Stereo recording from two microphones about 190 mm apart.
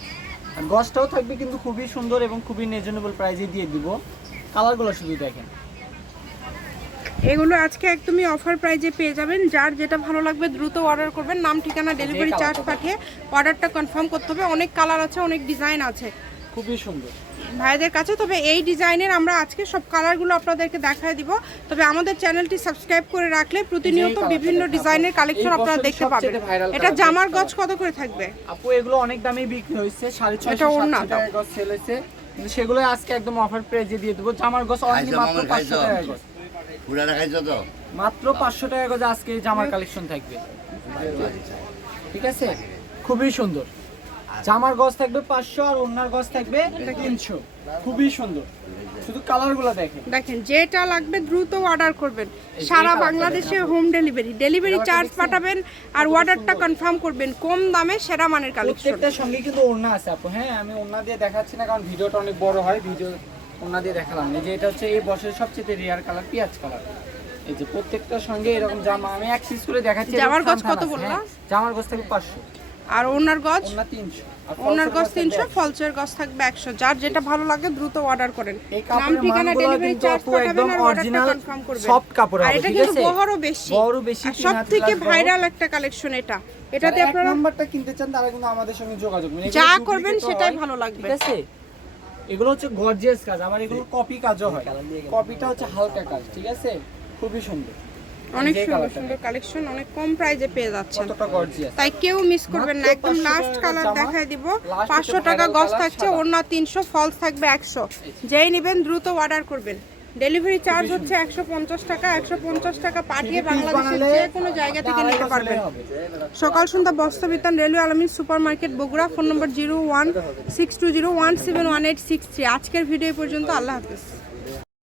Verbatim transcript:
আর গজটাও থাকবে কিন্তু খুবই সুন্দর এবং খুবই রিজনেবল প্রাইসে দিয়ে দিব। কালারগুলো শুধু দেখেন, এগুলো আজকে একদমই অফার প্রাইজে পেয়ে যাবেন। যার যেটা ভালো লাগবে দ্রুত অর্ডার করবেন, নাম ঠিকানা ডেলিভারি চার্জ পাঠিয়ে অর্ডারটা কনফার্ম করতে হবে। অনেক কালার আছে, অনেক ডিজাইন আছে, খুবই সুন্দর ভাইদের কাছে। তবে এই ডিজাইনের আমরা আজকে সব কালারগুলো আপনাদেরকে দেখায় দিব। তবে আমাদের চ্যানেলটি সাবস্ক্রাইব করে রাখলে প্রতিনিয়ত বিভিন্ন ডিজাইনের কালেকশন আপনারা দেখতে পাবেন। এটা জামার গজ কত করে থাকবে আপু? এগুলো অনেক দামে বিক্রি হয়েছে, সাড়ে ছয়শো টাকা গজ সেল হয়েছে, কিন্তু সেগুলো আজকে একদম অফার প্রাইজে দিয়ে দেব। জামার গজ অনলি মাত্র পাঁচশো টাকা গজ, পুরা দেখাইছো তো মাত্র পাঁচশো টাকা গজ আজকে জামার কালেকশন থাকবে, ঠিক আছে? খুবই সুন্দর জামার গজ থাকবে পাঁচশো আর ওড়নার গজ থাকবে তিনশো, খুবই সুন্দর। শুধু কালারগুলো দেখেন, দেখেন যেটা লাগবে দ্রুত অর্ডার করবেন। সারা বাংলাদেশে হোম ডেলিভারি, ডেলিভারি চার্জ পাঠাবেন আর অর্ডারটা কনফার্ম করবেন। কম দামে সেরা মানের কালেকশন। প্রত্যেকটার সঙ্গে কিন্তু ওড়না আছে আপু। হ্যাঁ, আমি ওড়না দিয়ে দেখাচ্ছি না কারণ ভিডিওটা অনেক বড় হয়, ভিডিও ওড়না দিয়ে দেখালাম না। যে এটা হচ্ছে এই বছরের সবচেয়ে রেয়ার কালার, পেঁয়াজ কালার। এই যে প্রত্যেকটার সঙ্গে এরকম জামা আমি এক পিস করে দেখাচ্ছি। জামার গজ কত বললাম? জামার গজ থাকবে পাঁচশো আর ওনার গজ ওনা তিনশো, ওনার গজ তিনশো, ফলসের গজ থাকবে একশো। যার যেটা ভালো লাগে দ্রুত অর্ডার করেন। নাম ঠিকানা ডেলিভারি চার্জ পাঠাবেন আর অর্ডারটা কনফার্ম করবেন। সফট কাপড় হবে, ঠিক আছে? বহরও বেশি, বহরও বেশি। সবথেকে ভাইরাল একটা কালেকশন এটা। এটাতে আপনারা নাম্বারটা কিনতে চান তারা কিন্তু আমাদের সঙ্গে যোগাযোগ করবেন, যা করবেন সেটাই ভালো লাগবে, ঠিক আছে? এগুলো হচ্ছে গর্জিয়াস কাজ, আবার এগুলো কপি কাজও হয়। কপিটা হচ্ছে হালকা কাজ, ঠিক আছে? খুবই সুন্দর, অনেক সুন্দর সুন্দর কালেকশন, অনেক কম প্রাইজে পেয়ে যাচ্ছেন। কতটা গর্জিয়াস, তাই কেউ মিস করবেন না। একদম লাস্ট কালার দেখাই দিব। পাঁচশো টাকা গজ থাকছে, ওড়না তিনশো, ফলস থাকবে একশো। যেই নেবেন দ্রুত অর্ডার করবেন। ডেলিভারি চার্জ হচ্ছে একশো পঞ্চাশ টাকা। একশো পঞ্চাশ টাকা পাঠিয়ে বাংলাদেশের যে কোনো জায়গা থেকে নিতে পারবেন। সকাল সন্ধ্যা বস্ত্র বিতান, রেলওয়ে আলমিন super market, Bogura. Phone number zero one six two zero one seven one eight six three. আজকের ভিডিও পর্যন্ত, আল্লাহ হাফেজ।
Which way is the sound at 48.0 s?
35° right (ahead or behind).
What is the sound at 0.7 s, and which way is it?
Speech, 20° left (ahead or behind).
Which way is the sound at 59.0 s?
45° right (ahead or behind).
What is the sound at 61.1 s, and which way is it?
Speech, 15° right (ahead or behind).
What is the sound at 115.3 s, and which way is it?
Speech, 15° left (ahead or behind).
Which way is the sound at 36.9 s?
55° right (ahead or behind).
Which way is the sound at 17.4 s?
10° right (ahead or behind).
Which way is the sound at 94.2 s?
25° right (ahead or behind).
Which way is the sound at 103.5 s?
15° right (ahead or behind).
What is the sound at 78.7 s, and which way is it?
A woman's voice, 15° right (ahead or behind).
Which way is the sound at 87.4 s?
20° right (ahead or behind).